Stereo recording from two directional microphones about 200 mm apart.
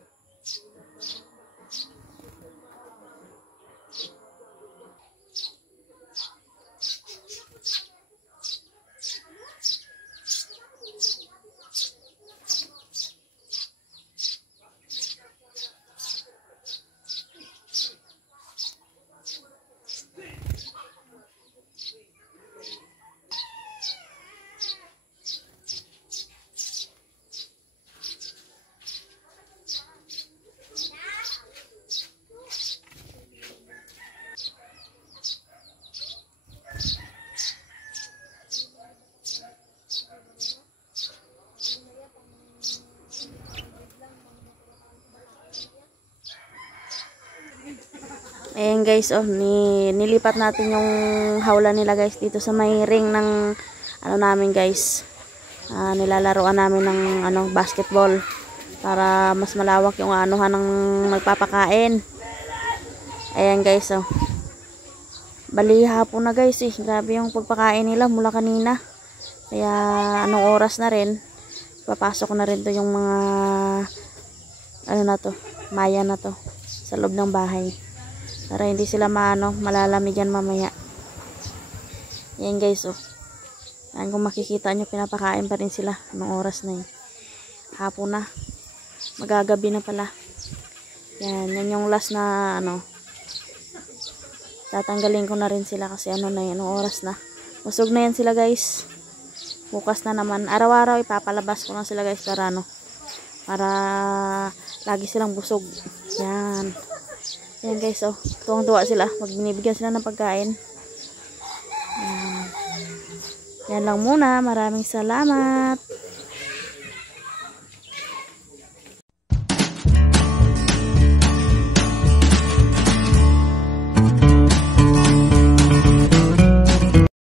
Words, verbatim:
Ayan guys, oh, ni, nilipat natin yung hawla nila guys dito sa may ring ng ano namin guys. Uh, nilalaroan namin ng ano basketball para mas malawak yung anuhan ng magpapakain. Ayan guys, oh. Bali hapon na guys eh. Grabe yung pagpakain nila mula kanina. Kaya anong oras na rin, papasok na rin to yung mga ano na to, maya na to sa loob ng bahay. Para hindi sila maano, malalamigan mamaya. Yan guys, oh. Yan, kung makikita nyo, pinapakain pa rin sila. Anong oras na yun? Hapon na. Magagabi na pala. Yan, yan yung last na ano. Tatanggalin ko na rin sila kasi ano na yun, anong oras na. Busog na yan sila guys. Bukas na naman. Araw-araw ipapalabas ko lang sila guys para ano. Para lagi silang busog. Yan. Yan guys, oh. Tuwang-tuwa sila. Pag binibigyan sila ng pagkain. Yan. Yan lang muna. Maraming salamat.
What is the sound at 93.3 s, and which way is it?
Chicken, centre (ahead or behind).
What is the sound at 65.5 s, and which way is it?
Speech, centre (ahead or behind).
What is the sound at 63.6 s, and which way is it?
Speech, centre (ahead or behind).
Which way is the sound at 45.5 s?
5° left (ahead or behind).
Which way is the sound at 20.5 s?
55° right (ahead or behind).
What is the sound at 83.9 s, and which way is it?
Speech, 5° left (ahead or behind).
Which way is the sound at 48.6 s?
Centre (ahead or behind).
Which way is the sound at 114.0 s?
10° left (ahead or behind).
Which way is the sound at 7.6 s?
5° left (ahead or behind).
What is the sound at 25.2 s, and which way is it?
Bird, 5° left (ahead or behind).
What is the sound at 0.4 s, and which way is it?
Bird, 5° left (ahead or behind).